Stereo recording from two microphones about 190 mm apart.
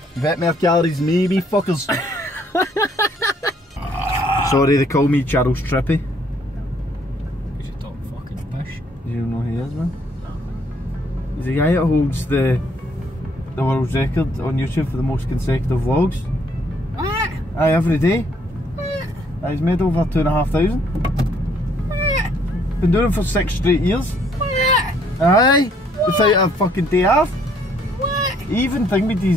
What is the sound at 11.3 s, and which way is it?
Speech, 10° left (ahead or behind).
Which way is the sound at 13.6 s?
10° left (ahead or behind).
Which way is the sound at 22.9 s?
10° left (ahead or behind).